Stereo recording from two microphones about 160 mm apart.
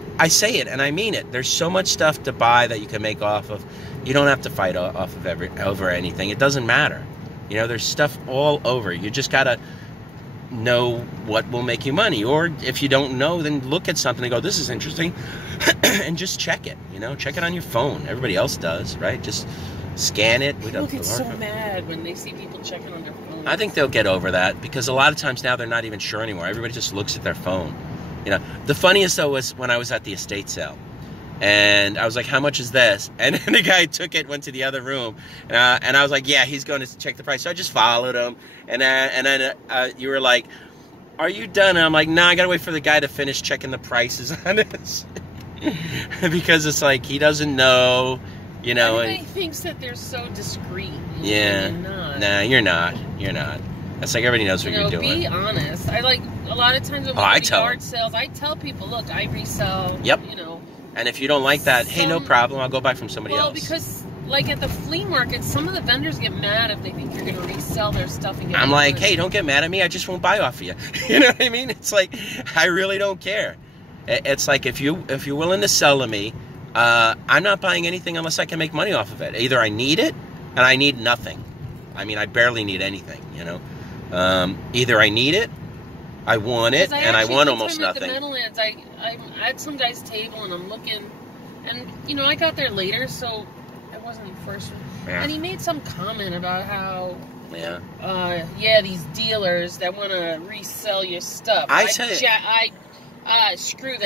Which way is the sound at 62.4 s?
Centre (ahead or behind).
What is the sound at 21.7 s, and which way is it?
Speech, 75° right (ahead or behind).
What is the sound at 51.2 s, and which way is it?
Speech, 5° left (ahead or behind).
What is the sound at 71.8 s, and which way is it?
Speech, centre (ahead or behind).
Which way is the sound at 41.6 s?
Centre (ahead or behind).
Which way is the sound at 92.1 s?
80° right.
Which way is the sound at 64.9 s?
75° right (ahead or behind).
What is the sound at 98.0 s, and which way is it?
Speech, 65° right (ahead or behind).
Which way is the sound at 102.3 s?
65° right (ahead or behind).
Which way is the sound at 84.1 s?
Centre (ahead or behind).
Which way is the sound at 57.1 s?
Centre (ahead or behind).